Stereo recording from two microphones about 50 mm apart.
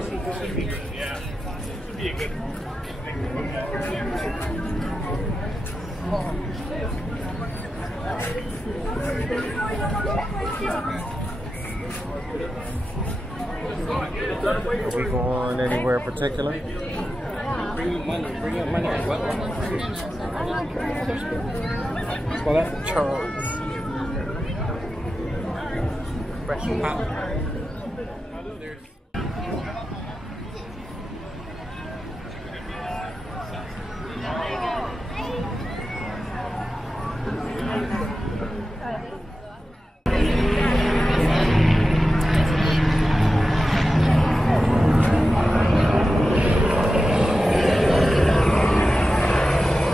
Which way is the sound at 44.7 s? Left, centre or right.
Centre.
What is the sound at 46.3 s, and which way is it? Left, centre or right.
Vehicle, centre.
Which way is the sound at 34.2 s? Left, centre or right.
Centre.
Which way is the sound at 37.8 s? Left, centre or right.
Centre.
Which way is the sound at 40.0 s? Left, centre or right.
Centre.